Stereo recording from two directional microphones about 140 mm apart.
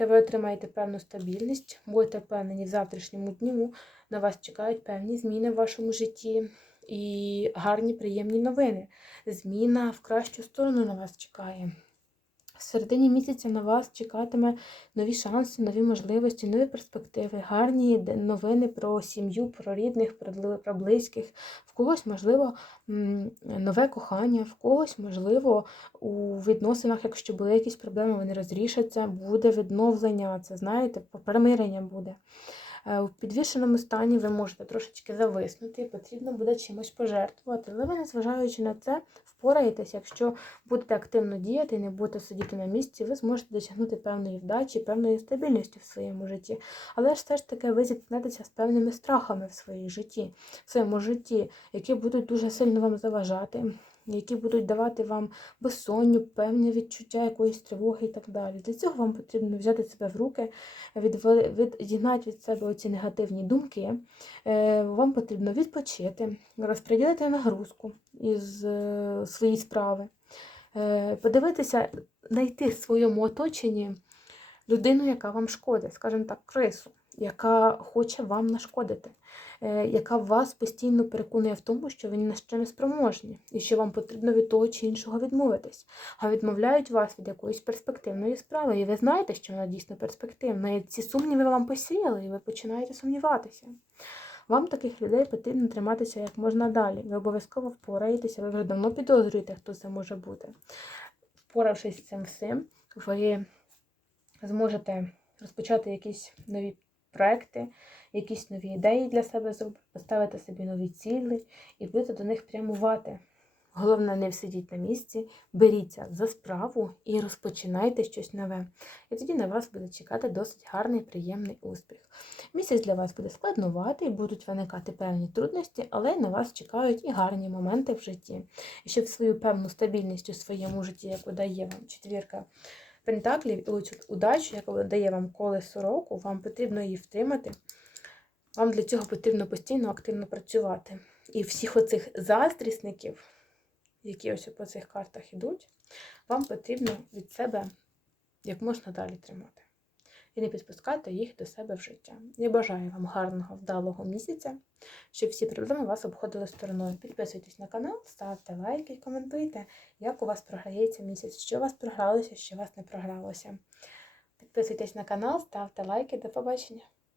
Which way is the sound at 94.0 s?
15° left (ahead or behind).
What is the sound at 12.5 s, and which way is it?
Speech, 30° left (ahead or behind).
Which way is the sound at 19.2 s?
Centre (ahead or behind).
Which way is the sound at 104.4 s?
5° right (ahead or behind).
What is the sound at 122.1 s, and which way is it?
Speech, 35° left (ahead or behind).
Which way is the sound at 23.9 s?
30° left (ahead or behind).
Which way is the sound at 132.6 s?
Centre (ahead or behind).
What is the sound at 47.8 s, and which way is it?
Speech, 20° left (ahead or behind).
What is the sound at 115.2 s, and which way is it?
Speech, 30° left (ahead or behind).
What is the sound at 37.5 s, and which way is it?
Speech, 15° left (ahead or behind).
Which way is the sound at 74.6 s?
20° left (ahead or behind).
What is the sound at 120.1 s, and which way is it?
Speech, 15° left (ahead or behind).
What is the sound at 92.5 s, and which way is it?
Speech, 5° left (ahead or behind).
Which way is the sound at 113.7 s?
20° left (ahead or behind).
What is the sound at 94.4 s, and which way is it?
Speech, 30° left (ahead or behind).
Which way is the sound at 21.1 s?
30° left (ahead or behind).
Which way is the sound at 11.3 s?
45° left (ahead or behind).